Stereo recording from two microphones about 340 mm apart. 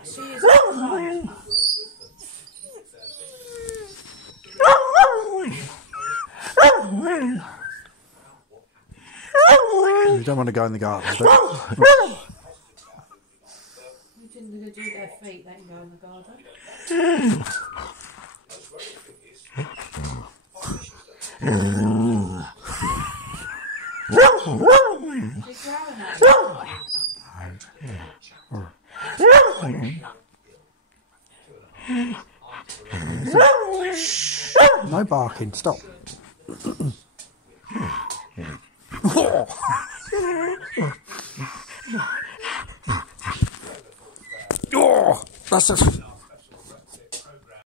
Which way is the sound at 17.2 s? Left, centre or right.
Left.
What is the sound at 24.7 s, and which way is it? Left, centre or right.
Speech, centre.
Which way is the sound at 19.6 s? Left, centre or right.
Left.